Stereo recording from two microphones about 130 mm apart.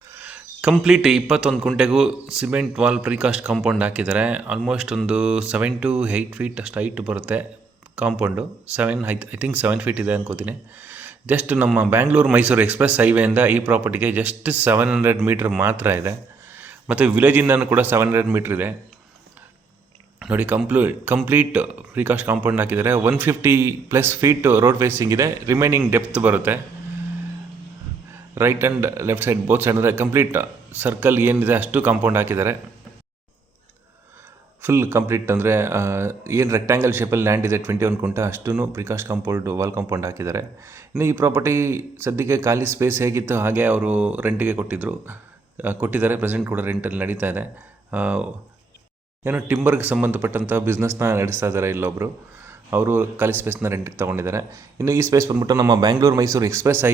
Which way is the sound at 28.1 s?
20° right (ahead or behind).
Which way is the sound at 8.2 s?
15° right (ahead or behind).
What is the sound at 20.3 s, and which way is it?
Speech, 10° right (ahead or behind).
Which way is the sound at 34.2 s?
20° right (ahead or behind).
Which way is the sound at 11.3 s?
10° right (ahead or behind).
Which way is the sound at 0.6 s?
5° right (ahead or behind).